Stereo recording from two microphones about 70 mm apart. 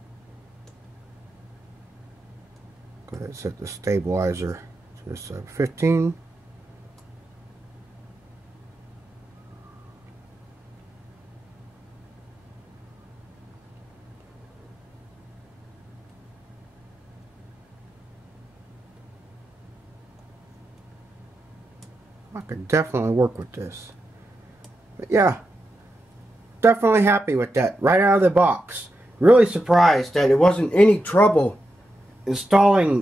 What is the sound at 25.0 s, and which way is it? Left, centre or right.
Speech, right.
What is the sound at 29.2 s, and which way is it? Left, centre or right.
Speech, centre.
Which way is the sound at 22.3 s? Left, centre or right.
Right.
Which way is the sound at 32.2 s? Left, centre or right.
Centre.